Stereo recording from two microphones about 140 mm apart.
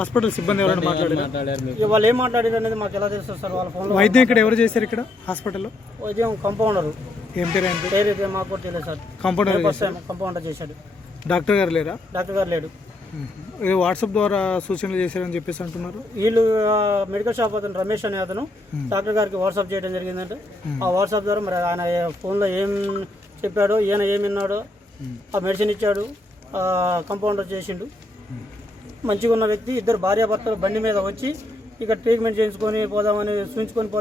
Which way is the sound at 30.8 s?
20° right (ahead or behind).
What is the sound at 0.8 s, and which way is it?
A man's voice, 35° left (ahead or behind).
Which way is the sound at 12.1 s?
20° right (ahead or behind).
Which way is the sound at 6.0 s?
20° right (ahead or behind).